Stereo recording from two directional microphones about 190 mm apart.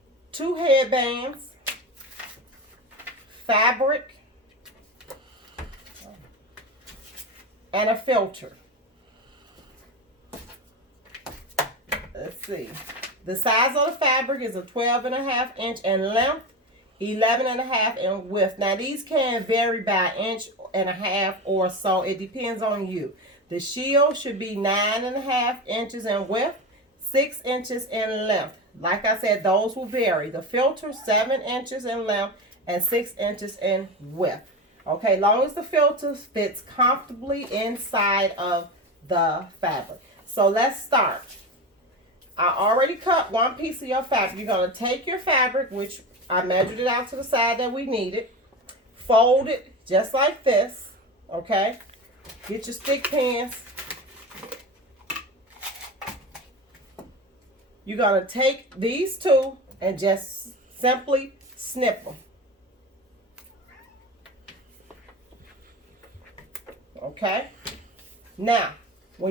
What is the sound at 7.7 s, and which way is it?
Speech, 25° right (ahead or behind).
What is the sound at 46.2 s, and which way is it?
Speech, 25° right (ahead or behind).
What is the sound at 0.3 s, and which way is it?
Speech, 25° right (ahead or behind).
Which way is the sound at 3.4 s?
25° right (ahead or behind).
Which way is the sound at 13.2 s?
25° right (ahead or behind).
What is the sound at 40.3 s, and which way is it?
Speech, 25° right (ahead or behind).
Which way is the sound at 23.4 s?
25° right (ahead or behind).